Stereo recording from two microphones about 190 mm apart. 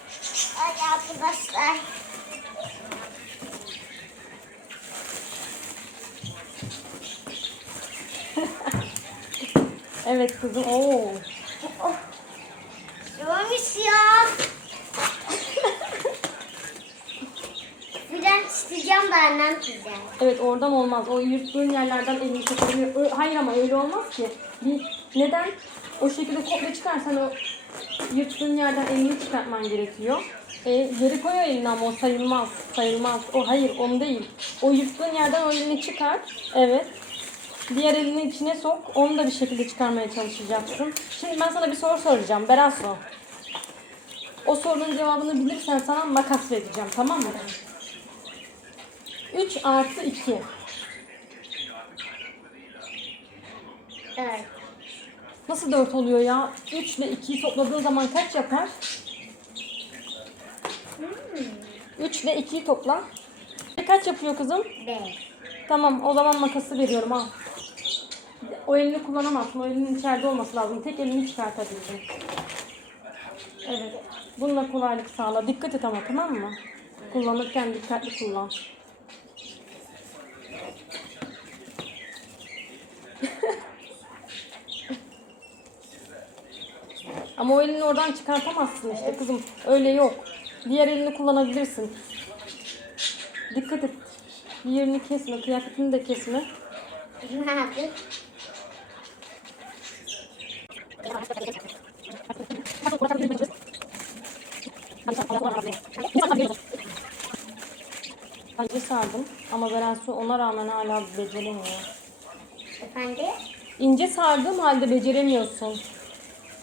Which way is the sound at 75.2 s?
25° left (ahead or behind).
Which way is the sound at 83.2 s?
25° left (ahead or behind).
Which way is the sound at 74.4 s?
10° right (ahead or behind).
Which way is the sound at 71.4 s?
5° left (ahead or behind).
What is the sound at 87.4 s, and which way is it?
A man's voice, 30° left (ahead or behind).